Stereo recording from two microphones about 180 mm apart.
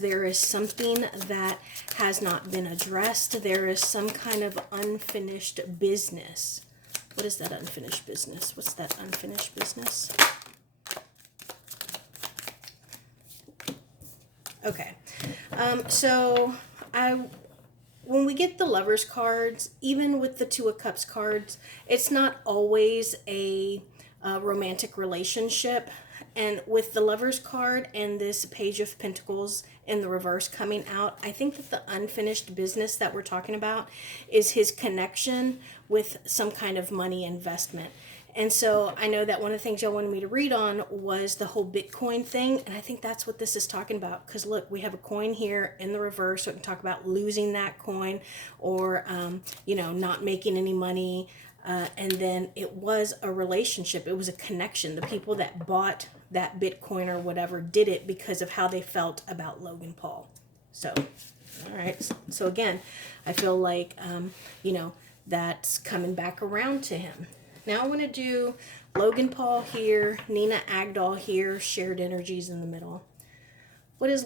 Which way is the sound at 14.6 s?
45° right (ahead or behind).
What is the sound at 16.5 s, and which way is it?
Speech, 45° right (ahead or behind).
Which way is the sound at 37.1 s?
40° right (ahead or behind).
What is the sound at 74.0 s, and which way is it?
Speech, 50° right (ahead or behind).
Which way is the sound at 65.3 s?
45° right (ahead or behind).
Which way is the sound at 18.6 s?
45° right (ahead or behind).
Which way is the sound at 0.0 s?
45° right (ahead or behind).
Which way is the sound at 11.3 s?
15° right (ahead or behind).